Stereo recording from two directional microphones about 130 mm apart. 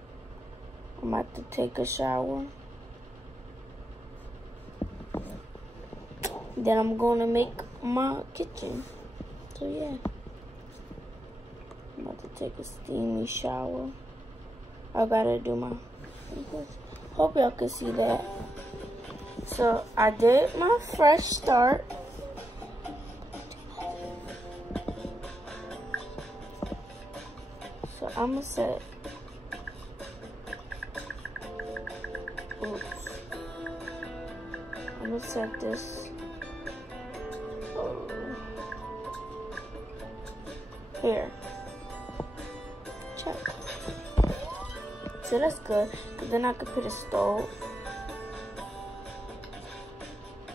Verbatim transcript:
I'm about to take a shower. Then I'm gonna make my kitchen. So yeah. I'm about to take a steamy shower. I gotta do my, hope y'all can see that. So I did my fresh start. So I'm gonna set, oops. I'm gonna set this, oh, here. Check. So that's good. Then I could put a stove.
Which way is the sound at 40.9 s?
20° right (ahead or behind).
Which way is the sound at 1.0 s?
20° right (ahead or behind).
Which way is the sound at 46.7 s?
20° right (ahead or behind).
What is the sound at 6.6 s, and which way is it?
Speech, 20° right (ahead or behind).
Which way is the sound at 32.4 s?
5° left (ahead or behind).